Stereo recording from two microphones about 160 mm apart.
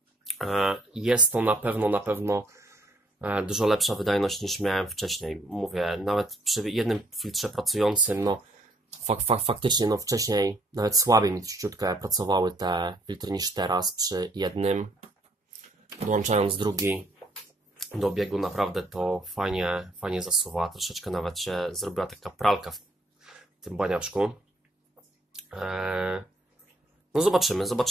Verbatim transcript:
jest to na pewno, na pewno dużo lepsza wydajność niż miałem wcześniej. Mówię, nawet przy jednym filtrze pracującym, no fak, fak, faktycznie no wcześniej nawet słabiej mi troszeczkę pracowały te filtry niż teraz przy jednym. Podłączając drugi do obiegu naprawdę to fajnie, fajnie zasuwa. Troszeczkę nawet się zrobiła taka pralka w tym baniaczku. No zobaczymy, zobaczymy.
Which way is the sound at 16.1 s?
50° right (ahead or behind).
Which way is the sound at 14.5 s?
40° right (ahead or behind).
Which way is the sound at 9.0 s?
40° right (ahead or behind).